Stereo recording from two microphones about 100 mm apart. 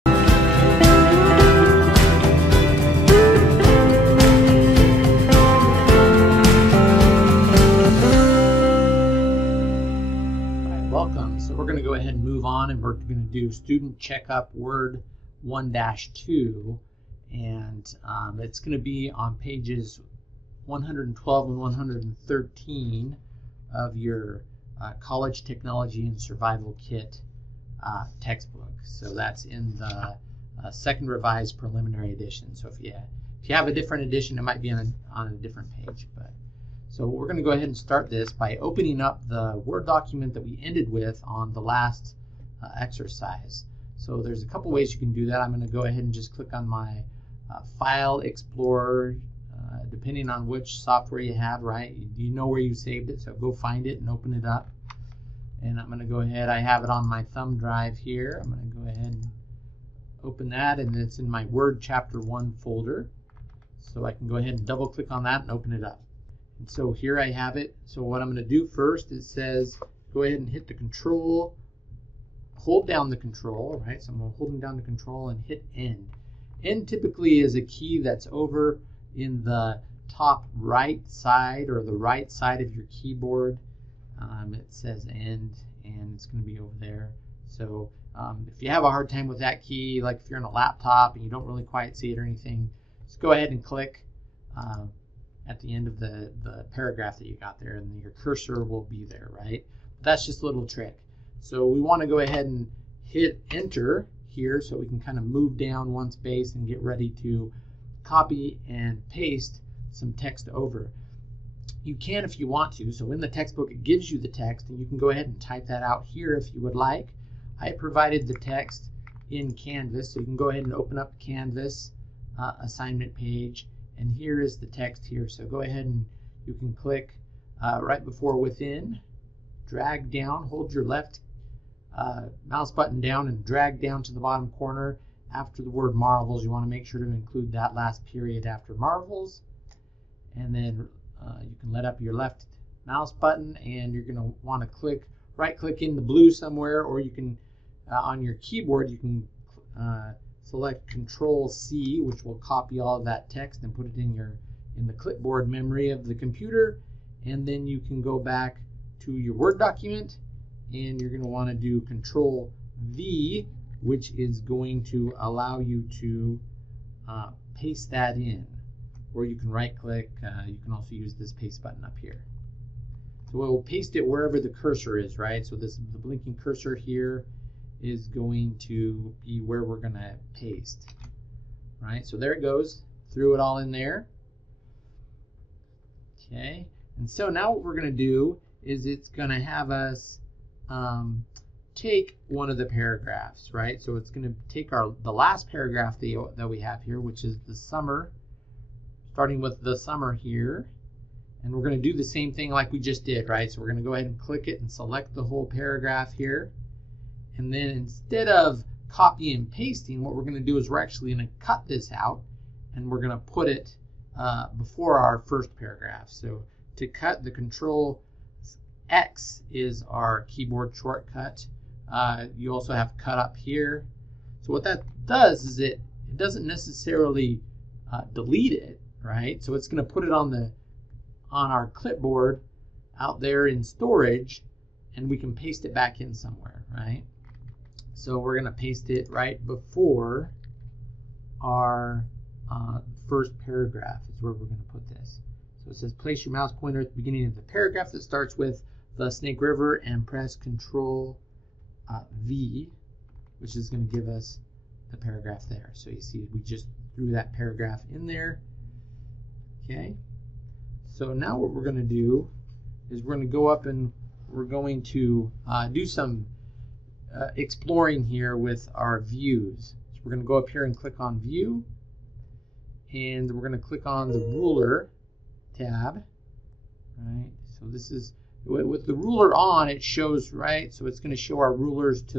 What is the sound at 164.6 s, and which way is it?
Speech, 5° left (ahead or behind).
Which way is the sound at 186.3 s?
5° left (ahead or behind).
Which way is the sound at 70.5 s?
10° left (ahead or behind).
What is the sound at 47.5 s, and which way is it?
Speech, 5° left (ahead or behind).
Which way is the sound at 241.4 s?
15° left (ahead or behind).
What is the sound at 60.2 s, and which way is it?
Speech, 5° left (ahead or behind).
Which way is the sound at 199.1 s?
10° left (ahead or behind).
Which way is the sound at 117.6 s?
5° left (ahead or behind).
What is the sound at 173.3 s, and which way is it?
Speech, 5° left (ahead or behind).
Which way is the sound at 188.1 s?
15° left (ahead or behind).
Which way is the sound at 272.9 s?
5° left (ahead or behind).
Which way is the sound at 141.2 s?
5° left (ahead or behind).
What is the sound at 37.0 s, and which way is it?
Speech, 5° left (ahead or behind).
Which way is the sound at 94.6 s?
5° left (ahead or behind).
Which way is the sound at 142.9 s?
5° left (ahead or behind).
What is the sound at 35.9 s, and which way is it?
Speech, 20° left (ahead or behind).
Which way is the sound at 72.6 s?
5° left (ahead or behind).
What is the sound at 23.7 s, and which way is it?
Speech, 5° left (ahead or behind).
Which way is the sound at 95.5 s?
5° left (ahead or behind).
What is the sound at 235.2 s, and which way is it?
Speech, 5° left (ahead or behind).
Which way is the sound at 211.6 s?
5° left (ahead or behind).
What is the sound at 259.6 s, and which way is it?
Speech, 10° left (ahead or behind).